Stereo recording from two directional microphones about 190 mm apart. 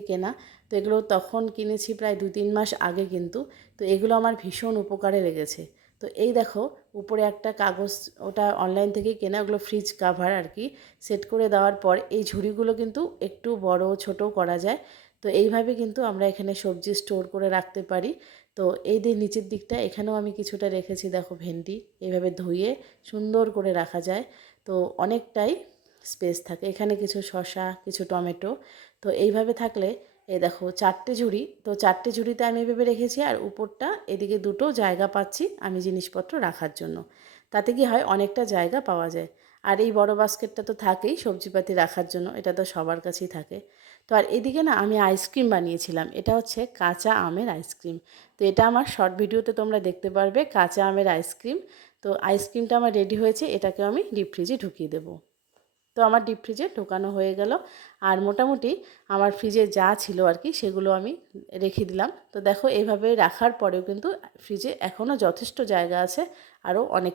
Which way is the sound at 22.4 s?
30° right (ahead or behind).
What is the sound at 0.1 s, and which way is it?
A woman's voice, 25° right (ahead or behind).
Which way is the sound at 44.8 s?
40° right (ahead or behind).